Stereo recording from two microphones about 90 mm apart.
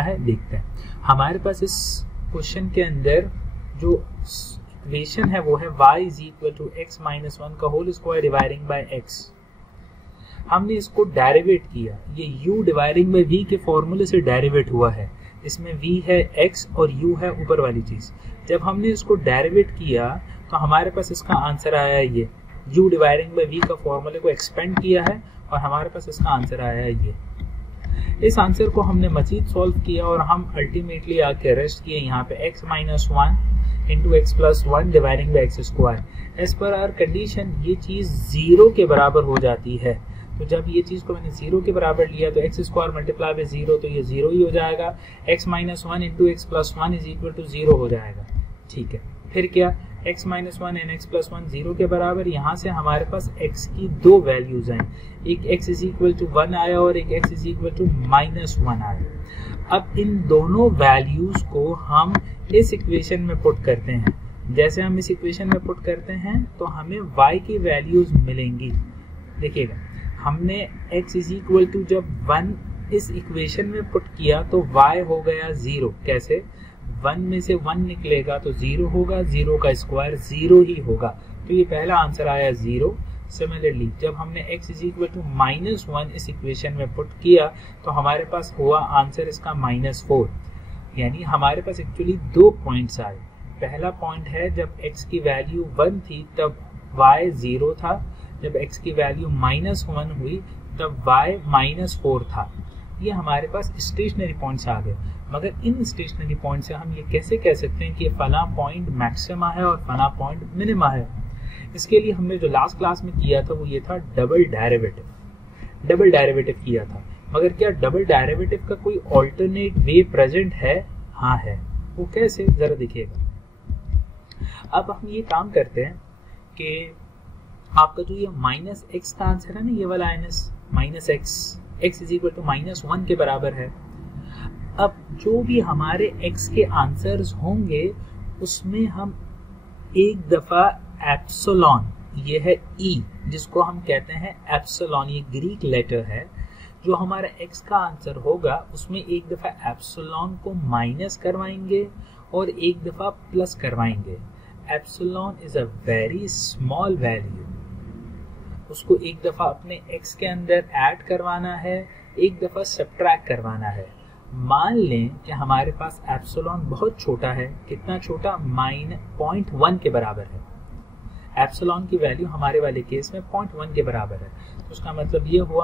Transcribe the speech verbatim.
है देखते हैं। हमारे पास इस क्वेश्चन के अंदर जो इक्वेशन है वो है y is equal to x minus one का whole square dividing by x। हमने इसको डेरिवेट किया, ये u डिवाइडिंग बाय v के फॉर्मूले से डेरिवेट हुआ है। इसमें v है x और u है ऊपर वाली चीज। जब हमने इसको डेरिवेट किया तो हमारे पास इसका आंसर आया है ये, u डिवाइडिंग बाय v का फॉर्मूले को एक्सपेंड किया है और हमारे पास इसका आंसर आया है ये। इस आंसर को हमने मजीद सॉल्व किया और हम अल्टीमेटली आके रेस्ट किए यहाँ पे x minus one into x plus one dividing by x square. As per hour condition ये चीज जीरो के बराबर हो जाती है, तो जब ये चीज को मैंने जीरो के बराबर लिया तो x square multiply by zero तो ये जीरो ही हो जाएगा। x minus one into x plus one is equal to zero हो जाएगा। ठीक है, फिर क्या, x minus one and x plus one zero के बराबर। यहाँ से हमारे पास x की दो वैल्यूज हैं, एक x is equal to one आया और एक x is equal to minus one आया। अब इन दोनों वैल्यूज को हम इस इक्वेशन में पुट करते हैं। जैसे हम इस इक्वेशन में पुट करते हैं तो हमें y की वैल्यूज मिलेंगी। देखिएगा, हमने x इज इक्वल टू जब वन इस इक्वेशन में पुट किया तो y हो गया जीरो। कैसे, वन में से वन निकलेगा तो जीरो होगा, जीरो का स्क्वायर जीरो ही होगा, तो ये पहला आंसर आया जीरो। सिमिलरली जब हमने x is equal to minus one इस इक्वेशन में पुट किया तो हमारे पास हुआ आंसर इसका माइनस फोर। यानी हमारे पास एक्चुअली दो पॉइंट्स आए। पहला पॉइंट है जब x की वैल्यू वन थी तब y जीरो था, जब x की वैल्यू माइनस वन हुई तब y माइनस फोर था। ये हमारे पास स्टेशनरी पॉइंट्स आ गए। मगर इन स्टेशनरी पॉइंट से हम ये कैसे कह सकते हैं कि फला पॉइंट मैक्सिमा है और फला पॉइंट मिनिमा है? इसके लिए हमने जो लास्ट क्लास में किया था वो ये था डबल डेरिवेटिव। डबल डेरिवेटिव किया था, मगर क्या डबल डेरिवेटिव का कोई ऑल्टरनेट वे प्रेजेंट है? हाँ है। वो कैसे, जरा देखिएगा। अब हम ये काम करते हैं कि आपका जो ये माइनस एक्स का आंसर है ना, ये वाला minus x, x is equal to minus one के बराबर है। अब जो भी हमारे x के आंसर्स होंगे उसमें हम एक दफा एप्सिलॉन, ये है e जिसको हम कहते हैं एप्सिलॉन, ये ग्रीक लेटर है, जो हमारा x का आंसर होगा उसमें एक दफा एप्सिलॉन को माइनस करवाएंगे और एक दफा प्लस करवाएंगे। Epsilon is a very small value, उसको एक दफा अपने x के अंदर ऐड करवाना है, एक दफा सब्ट्रैक्ट करवाना है। मान लें कि हमारे पास एप्सिलॉन बहुत छोटा है, कितना छोटा, माइनस पॉइंट वन के बराबर है। एप्सिलॉन की वैल्यू हमारे वाले केस में पॉइंट वन के बराबर है, तो उसका मतलब ये हुआ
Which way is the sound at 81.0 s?
40° right (ahead or behind).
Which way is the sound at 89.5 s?
20° right (ahead or behind).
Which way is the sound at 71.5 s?
35° right (ahead or behind).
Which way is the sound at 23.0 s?
30° right (ahead or behind).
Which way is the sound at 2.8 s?
35° right (ahead or behind).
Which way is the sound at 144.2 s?
25° right (ahead or behind).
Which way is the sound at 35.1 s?
30° right (ahead or behind).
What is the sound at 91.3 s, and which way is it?
Speech, 25° right (ahead or behind).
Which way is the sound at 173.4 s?
25° right (ahead or behind).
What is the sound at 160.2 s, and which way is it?
Speech, 25° right (ahead or behind).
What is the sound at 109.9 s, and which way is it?
A man's voice, 25° right (ahead or behind).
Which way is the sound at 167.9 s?
35° right (ahead or behind).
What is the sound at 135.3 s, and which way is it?
Speech, 15° right (ahead or behind).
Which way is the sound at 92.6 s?
25° right (ahead or behind).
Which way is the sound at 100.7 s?
30° right (ahead or behind).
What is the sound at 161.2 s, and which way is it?
Speech, 40° right (ahead or behind).